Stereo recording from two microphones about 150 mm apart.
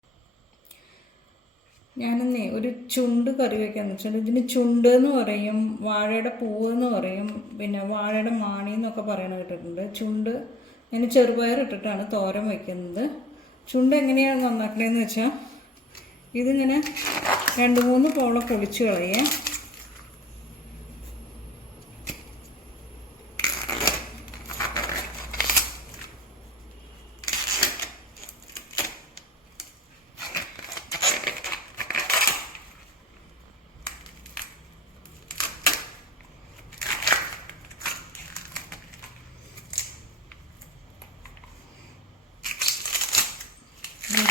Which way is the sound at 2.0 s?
90° left.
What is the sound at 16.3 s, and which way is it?
A woman's voice, 90° left.